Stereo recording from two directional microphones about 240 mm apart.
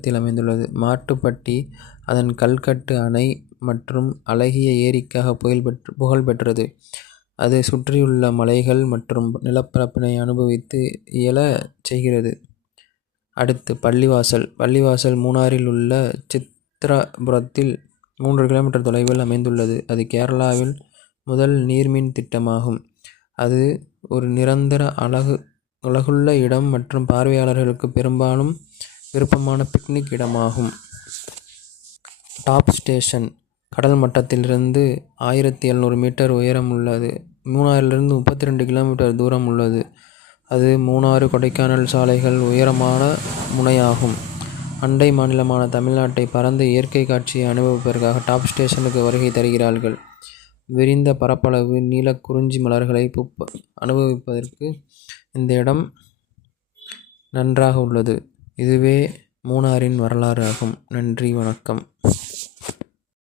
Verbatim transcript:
அமைந்துள்ளது. மாட்டுப்பட்டி அதன் கல்கட்டு அணை மற்றும் அழகிய ஏரிக்காக புகழ் பெற்று புகழ் பெற்றது. அதை சுற்றியுள்ள மலைகள் மற்றும் நிலப்பரப்பினை அனுபவித்து இயல செய்கிறது. அடுத்து பள்ளிவாசல். பள்ளிவாசல் மூணாறில் உள்ள சித்ராபுரத்தில் மூன்று கிலோமீட்டர் தொலைவில் அமைந்துள்ளது. அது கேரளாவில் முதல் நீர்மின் திட்டமாகும். அது ஒரு நிரந்தர அழகு அழகுள்ள இடம் மற்றும் பார்வையாளர்களுக்கு பெரும்பாலும் விருப்பமான பிக்னிக் இடமாகும். டாப் ஸ்டேஷன் கடல் மட்டத்திலிருந்து ஆயிரத்தி எழுநூறு மீட்டர் உயரம் உள்ளது. மூணாறிலிருந்து முப்பத்தி ரெண்டு கிலோமீட்டர் தூரம் உள்ளது. அது மூணாறு கொடைக்கானல் சாலைகள் உயரமான முனையாகும். அண்டை மாநிலமான தமிழ்நாட்டை பரந்த இயற்கை காட்சியை அனுபவிப்பதற்காக டாப் ஸ்டேஷனுக்கு வருகை தருகிறார்கள். விரிந்த பரப்பளவு நீல குறிஞ்சி மலர்களை புப்ப அனுபவிப்பதற்கு இந்த இடம் நன்றாக உள்ளது. இதுவே மூணாறின் வரலாறு ஆகும். நன்றி, வணக்கம்.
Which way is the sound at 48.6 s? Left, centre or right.
Left.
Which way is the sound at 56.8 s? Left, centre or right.
Left.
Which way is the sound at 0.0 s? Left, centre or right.
Left.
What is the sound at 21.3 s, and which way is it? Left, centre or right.
Speech, left.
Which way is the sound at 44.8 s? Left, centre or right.
Left.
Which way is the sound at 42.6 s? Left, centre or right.
Left.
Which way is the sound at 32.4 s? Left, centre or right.
Left.